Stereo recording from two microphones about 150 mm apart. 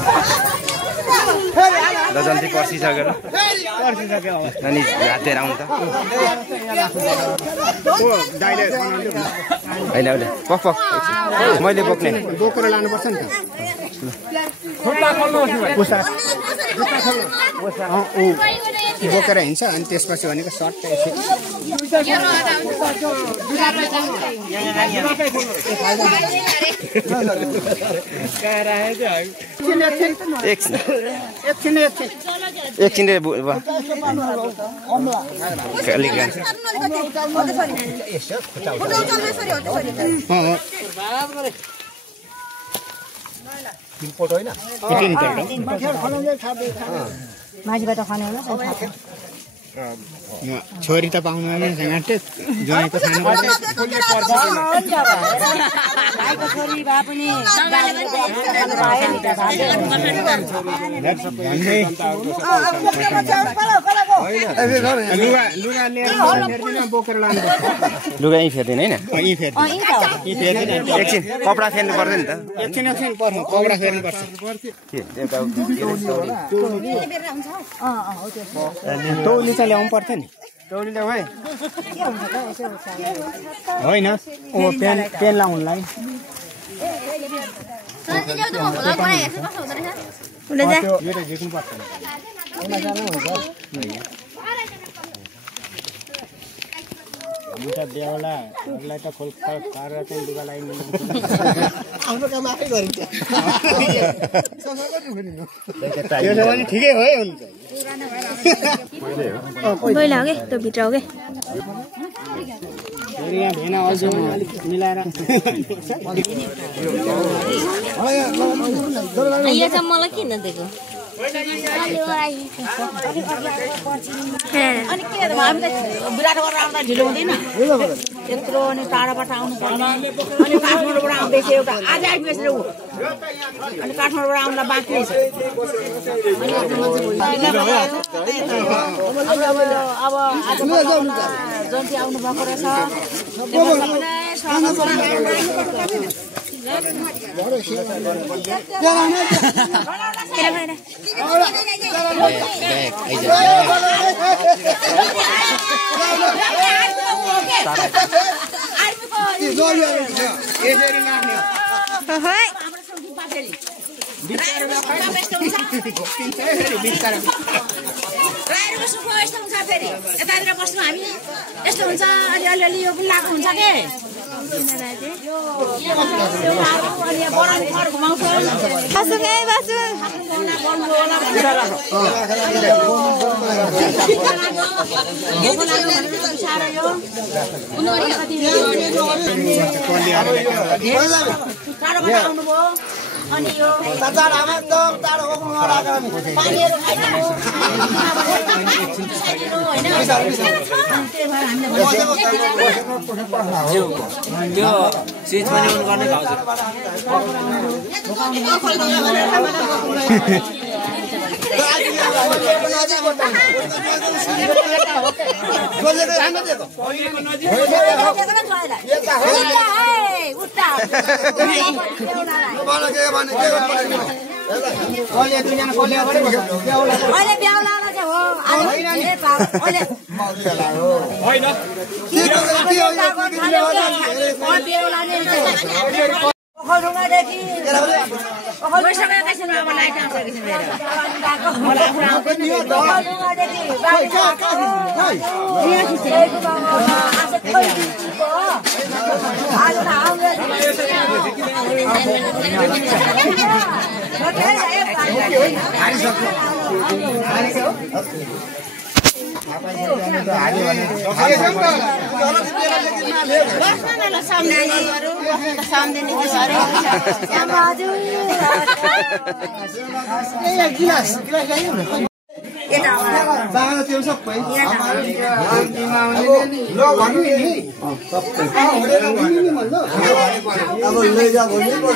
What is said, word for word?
दजन्ती पर्सिसकेर पर्सिसक्यो अनि हातेर आउनु त होइन होइन पक पक मैले बोक्ने बोकेर लानुपर्छ नि त खुट्टा खोल्नुहोस् बोकेर हिँड्छ अनि त्यसपछि भनेको सर्ट एकछिन इम्पोर्ट होइन छोरी त पाउनु घाँटे ज्वाइँको खानु लुगा लिएर बोकेर लानुपर्छ लुगा यहीँ फेर्दैन होइन यहीँ फेर्दैन एकछिन कपडा फेर्नु पर्छ नि त एकछिन एकछिन पर्छ कपडा फेर्नु पर्छ तौली चाहिँ ल्याउनु पर्छ नि तौली ल्याऊ है होइन ओ पेन पेन लाउनुलाई बेहुलाहरूलाई त खोल पारेर चाहिँ लुगा लगाइदिनु आफ्नो काम आफै गरिन्छ ठिकै हो है हुन्छ पहिला हो कि त्यो भित्र हो कि यहाँ भेना अल्झ्यो अलिक मिलाएर यो चाहिँ मलाई किन दिएको अनि के हामी त बिराट गरेर आउँदा ढिलो हुँदैन त्यत्रो अनि टाढाबाट आउनु पर्ने अनि काठमाडौँबाट आउँदैछ एउटा आज आइपुगेछ ऊ अनि काठमाडौँबाट आउँदा बाँकी छ अब आज जन्ती आउनु भएको रहेछ यतातिर बस्नु हामी यस्तो हुन्छ अलि अलि यो पनि लागु हुन्छ के अनि यो चार आमा एकदम टाढो हो नराका नि पानीहरु खाइदिनु हैन यो चीज पनि उन गर्ने भाउ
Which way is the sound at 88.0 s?
Centre (ahead or behind).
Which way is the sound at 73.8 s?
50° right (ahead or behind).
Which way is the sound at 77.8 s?
20° left (ahead or behind).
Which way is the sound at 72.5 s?
45° right (ahead or behind).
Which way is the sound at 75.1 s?
15° left (ahead or behind).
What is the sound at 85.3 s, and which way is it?
Speech, 30° left (ahead or behind).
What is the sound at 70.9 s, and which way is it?
A man's voice, 20° right (ahead or behind).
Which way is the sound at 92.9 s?
5° right (ahead or behind).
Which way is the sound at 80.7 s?
5° left (ahead or behind).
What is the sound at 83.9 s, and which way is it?
Speech, 45° left (ahead or behind).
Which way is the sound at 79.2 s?
40° left (ahead or behind).